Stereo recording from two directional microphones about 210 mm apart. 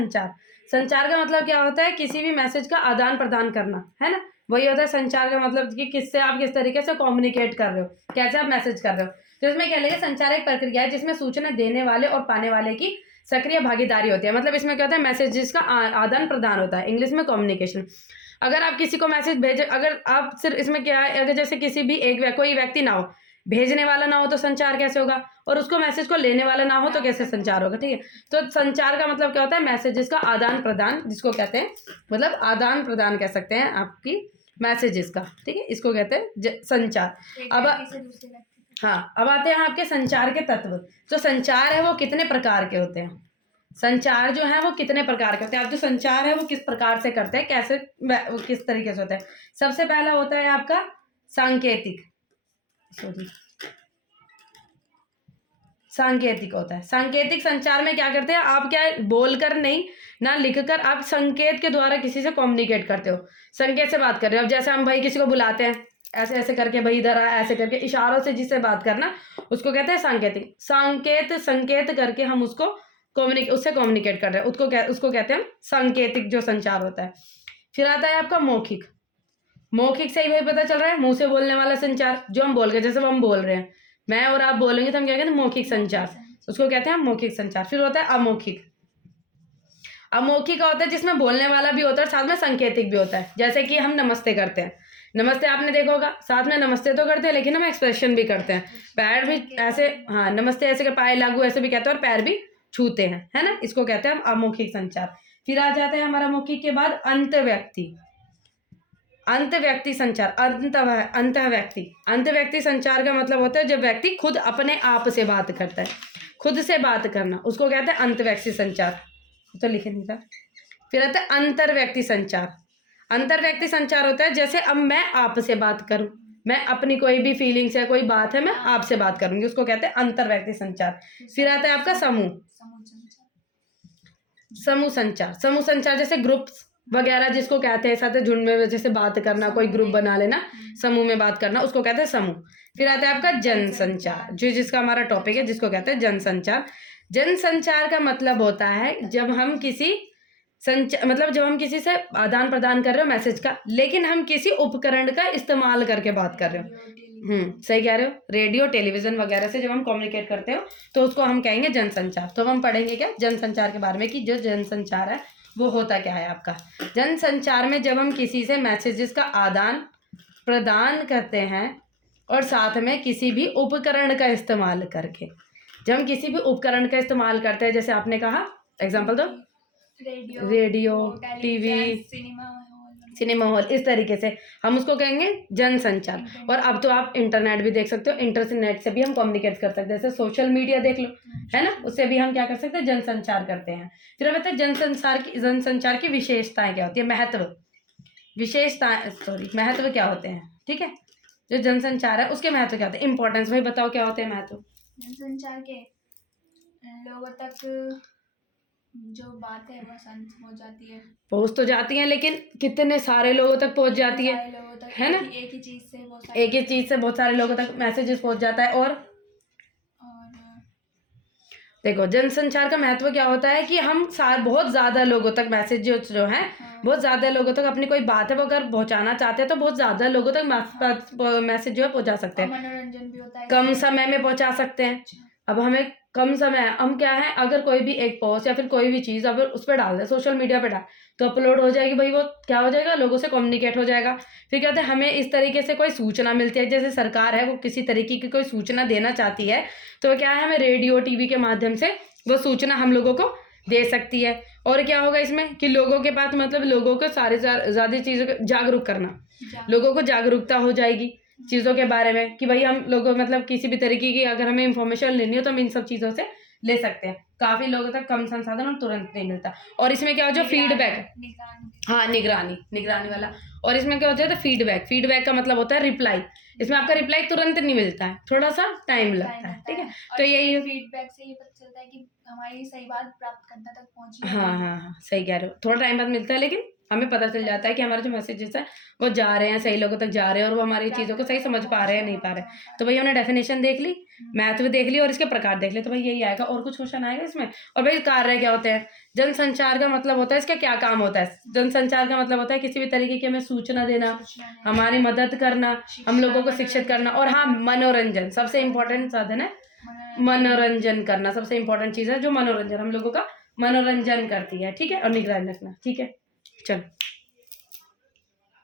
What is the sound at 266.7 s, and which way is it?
A woman's voice, 50° left (ahead or behind).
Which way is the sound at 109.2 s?
45° left (ahead or behind).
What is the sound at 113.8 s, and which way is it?
A woman's voice, 45° left (ahead or behind).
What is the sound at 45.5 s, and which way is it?
A woman's voice, 50° left (ahead or behind).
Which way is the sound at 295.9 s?
55° left (ahead or behind).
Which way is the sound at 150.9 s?
40° left (ahead or behind).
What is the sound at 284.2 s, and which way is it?
A woman's voice, 50° left (ahead or behind).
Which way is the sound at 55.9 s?
45° left (ahead or behind).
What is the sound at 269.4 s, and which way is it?
A woman's voice, 55° left (ahead or behind).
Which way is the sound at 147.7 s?
55° left (ahead or behind).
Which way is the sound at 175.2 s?
60° left (ahead or behind).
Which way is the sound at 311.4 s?
55° left (ahead or behind).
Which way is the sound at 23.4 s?
45° left (ahead or behind).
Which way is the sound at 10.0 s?
45° left (ahead or behind).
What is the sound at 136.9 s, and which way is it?
Speech, 55° left (ahead or behind).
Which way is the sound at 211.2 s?
55° left (ahead or behind).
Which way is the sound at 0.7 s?
40° left (ahead or behind).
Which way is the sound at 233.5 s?
45° left (ahead or behind).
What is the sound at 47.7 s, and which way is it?
A woman's voice, 45° left (ahead or behind).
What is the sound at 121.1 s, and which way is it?
A woman's voice, 50° left (ahead or behind).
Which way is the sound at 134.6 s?
50° left (ahead or behind).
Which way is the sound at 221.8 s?
45° left (ahead or behind).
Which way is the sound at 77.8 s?
45° left (ahead or behind).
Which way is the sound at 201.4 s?
45° left (ahead or behind).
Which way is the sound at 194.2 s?
50° left (ahead or behind).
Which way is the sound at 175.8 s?
50° left (ahead or behind).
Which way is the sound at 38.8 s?
50° left (ahead or behind).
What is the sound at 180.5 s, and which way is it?
Speech, 50° left (ahead or behind).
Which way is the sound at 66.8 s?
50° left (ahead or behind).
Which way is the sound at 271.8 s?
40° left (ahead or behind).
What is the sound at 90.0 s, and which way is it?
A woman's voice, 45° left (ahead or behind).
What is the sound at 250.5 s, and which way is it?
A woman's voice, 50° left (ahead or behind).